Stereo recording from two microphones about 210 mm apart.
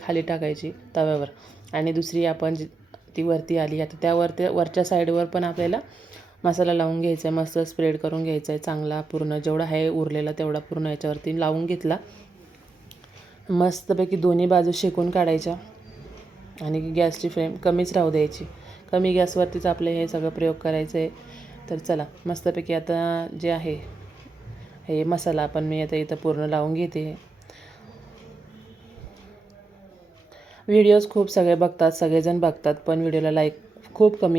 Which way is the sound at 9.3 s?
20° left (ahead or behind).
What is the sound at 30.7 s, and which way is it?
A woman's voice, centre (ahead or behind).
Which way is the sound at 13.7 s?
15° left (ahead or behind).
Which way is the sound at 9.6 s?
Centre (ahead or behind).